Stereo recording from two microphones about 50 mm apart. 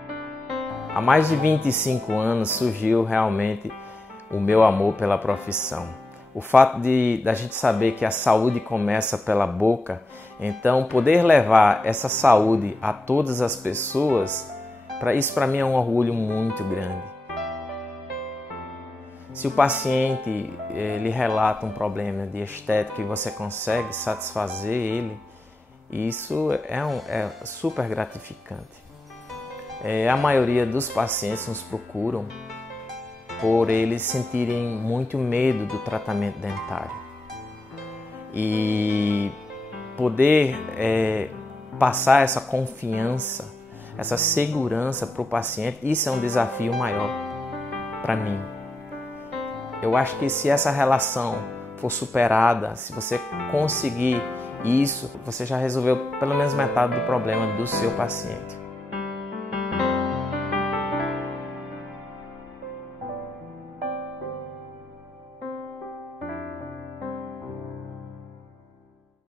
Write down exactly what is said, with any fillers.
Há mais de vinte e cinco anos surgiu realmente o meu amor pela profissão. O fato de a gente saber que a saúde começa pela boca, então poder levar essa saúde a todas as pessoas, para isso para mim é um orgulho muito grande. Se o paciente ele relata um problema de estética e você consegue satisfazer ele, isso é, um, é super gratificante. É, a maioria dos pacientes nos procuram por eles sentirem muito medo do tratamento dentário. E poder é, passar essa confiança, essa segurança para o paciente, isso é um desafio maior para mim. Eu acho que se essa relação for superada, se você conseguir isso, você já resolveu pelo menos metade do problema do seu paciente.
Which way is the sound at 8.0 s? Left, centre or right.
Centre.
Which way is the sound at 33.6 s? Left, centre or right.
Right.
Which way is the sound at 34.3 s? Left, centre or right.
Right.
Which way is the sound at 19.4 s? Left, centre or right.
Right.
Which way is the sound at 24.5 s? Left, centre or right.
Right.